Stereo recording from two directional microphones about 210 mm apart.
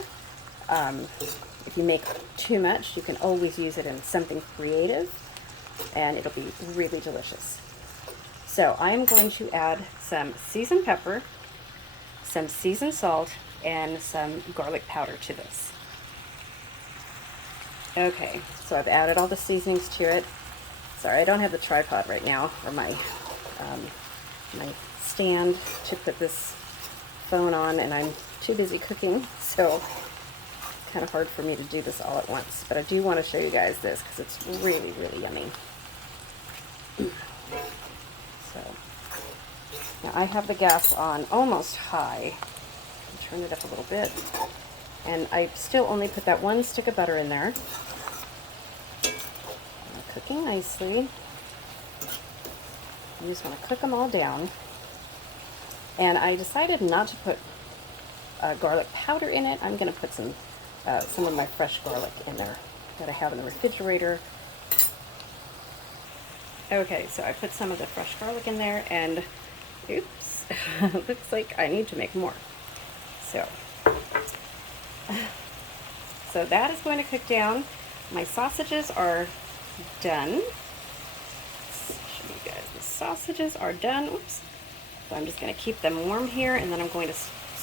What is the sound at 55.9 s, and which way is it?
Speech, 15° left (ahead or behind).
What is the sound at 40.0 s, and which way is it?
Cutlery, 20° left (ahead or behind).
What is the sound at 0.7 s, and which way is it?
Speech, 15° left (ahead or behind).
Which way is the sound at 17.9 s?
15° left (ahead or behind).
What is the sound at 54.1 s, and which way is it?
Speech, 20° left (ahead or behind).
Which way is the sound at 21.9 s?
20° left (ahead or behind).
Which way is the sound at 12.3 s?
5° right (ahead or behind).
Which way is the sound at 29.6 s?
15° left (ahead or behind).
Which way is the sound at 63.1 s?
20° left (ahead or behind).